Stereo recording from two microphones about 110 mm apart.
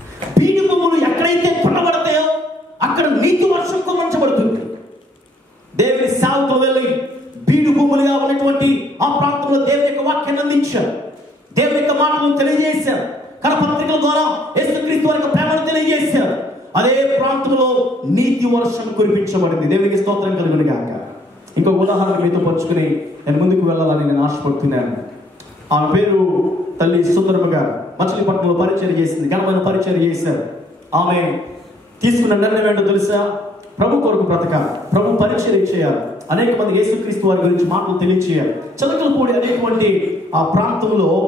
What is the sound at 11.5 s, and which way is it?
Speech, 25° right (ahead or behind).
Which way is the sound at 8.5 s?
25° right (ahead or behind).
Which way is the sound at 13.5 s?
25° right (ahead or behind).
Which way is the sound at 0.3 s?
30° right (ahead or behind).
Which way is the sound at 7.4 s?
30° right (ahead or behind).